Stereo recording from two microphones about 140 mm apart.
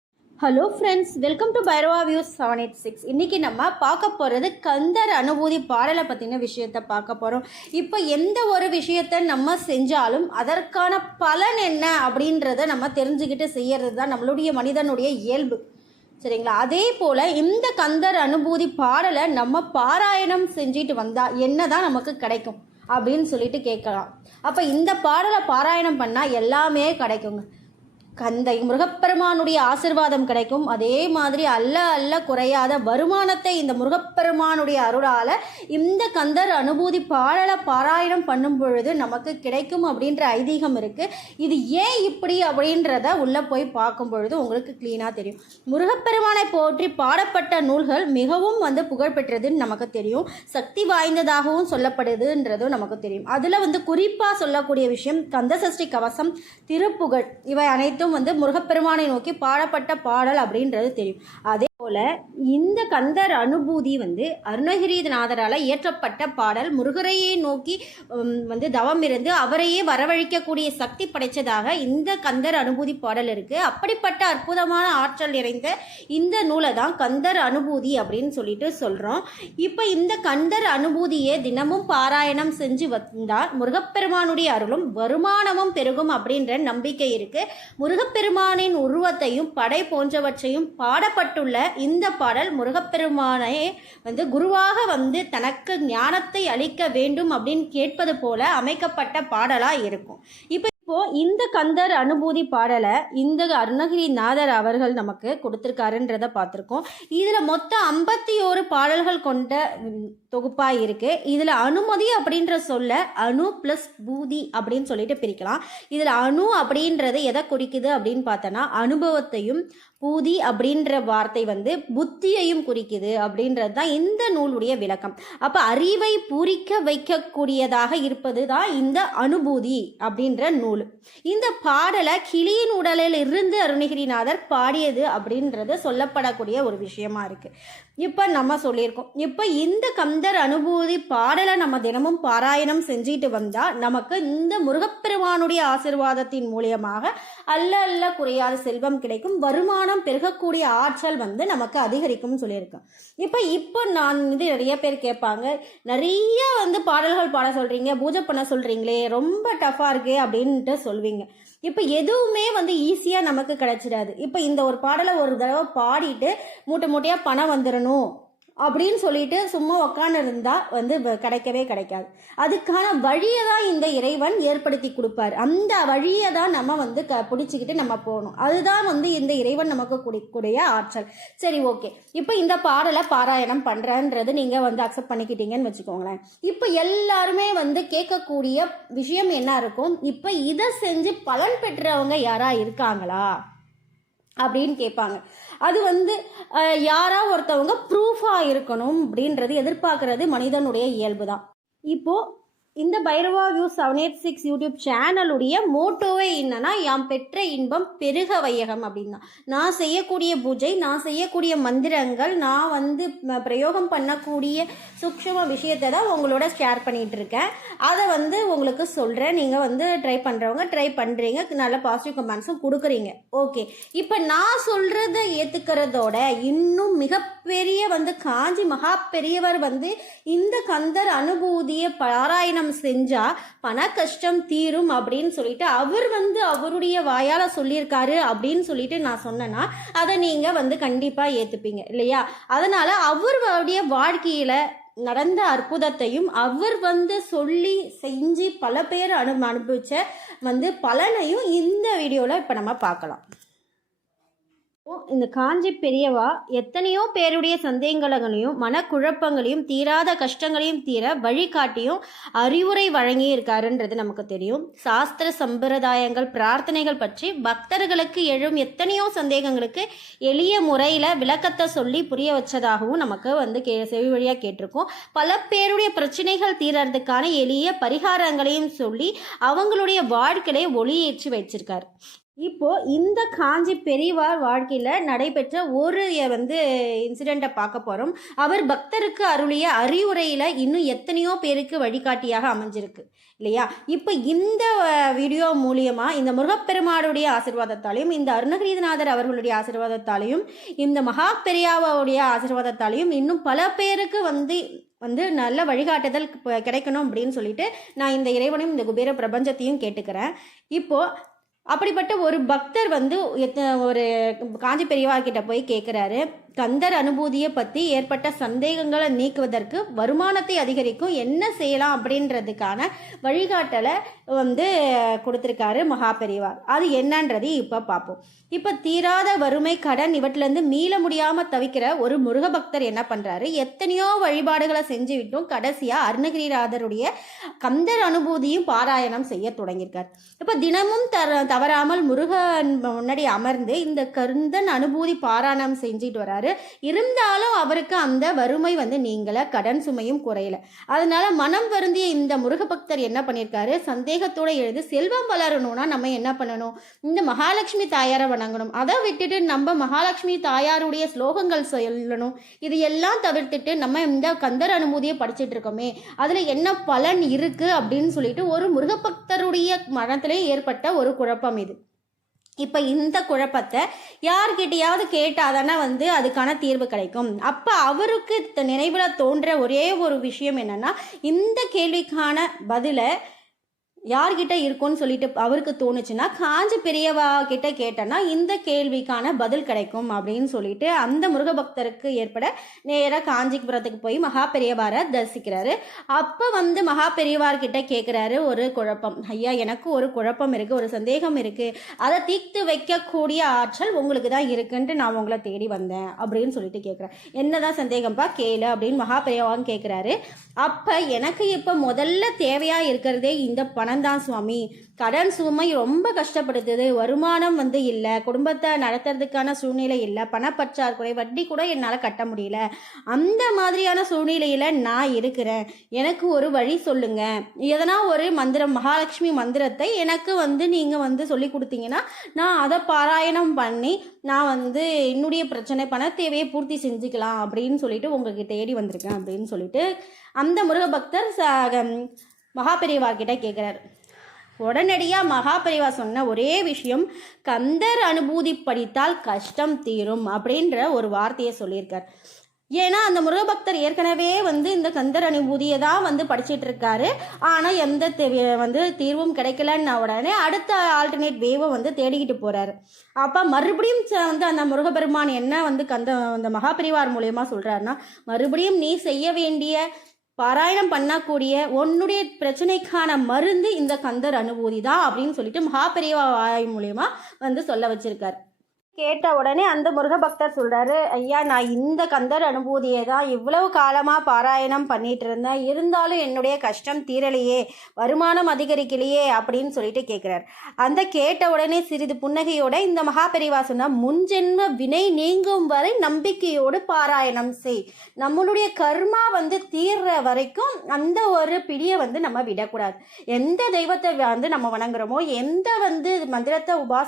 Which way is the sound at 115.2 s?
Centre (ahead or behind).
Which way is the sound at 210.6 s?
10° left (ahead or behind).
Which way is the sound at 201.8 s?
5° right (ahead or behind).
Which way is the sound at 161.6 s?
10° left (ahead or behind).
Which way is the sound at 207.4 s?
Centre (ahead or behind).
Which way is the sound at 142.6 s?
15° left (ahead or behind).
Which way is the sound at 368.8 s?
Centre (ahead or behind).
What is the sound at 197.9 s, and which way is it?
A woman's voice, 5° left (ahead or behind).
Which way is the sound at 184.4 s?
15° left (ahead or behind).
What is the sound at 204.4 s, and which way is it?
Speech, centre (ahead or behind).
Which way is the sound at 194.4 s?
20° left (ahead or behind).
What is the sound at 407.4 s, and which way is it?
Speech, 10° left (ahead or behind).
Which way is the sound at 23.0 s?
10° left (ahead or behind).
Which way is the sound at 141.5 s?
10° left (ahead or behind).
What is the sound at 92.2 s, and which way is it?
A woman's voice, 5° left (ahead or behind).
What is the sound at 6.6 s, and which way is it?
A woman's voice, centre (ahead or behind).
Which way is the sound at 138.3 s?
5° left (ahead or behind).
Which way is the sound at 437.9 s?
5° left (ahead or behind).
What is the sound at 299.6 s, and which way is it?
A woman's voice, centre (ahead or behind).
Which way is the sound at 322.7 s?
5° left (ahead or behind).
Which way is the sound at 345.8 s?
Centre (ahead or behind).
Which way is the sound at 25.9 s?
10° left (ahead or behind).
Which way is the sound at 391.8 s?
Centre (ahead or behind).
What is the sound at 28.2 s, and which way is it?
A woman's voice, centre (ahead or behind).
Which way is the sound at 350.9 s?
Centre (ahead or behind).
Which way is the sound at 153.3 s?
10° left (ahead or behind).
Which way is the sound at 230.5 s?
15° left (ahead or behind).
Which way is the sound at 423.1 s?
5° left (ahead or behind).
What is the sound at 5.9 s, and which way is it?
A woman's voice, 40° left (ahead or behind).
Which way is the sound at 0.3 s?
5° right (ahead or behind).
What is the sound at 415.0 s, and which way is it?
A woman's voice, centre (ahead or behind).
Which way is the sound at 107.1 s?
10° left (ahead or behind).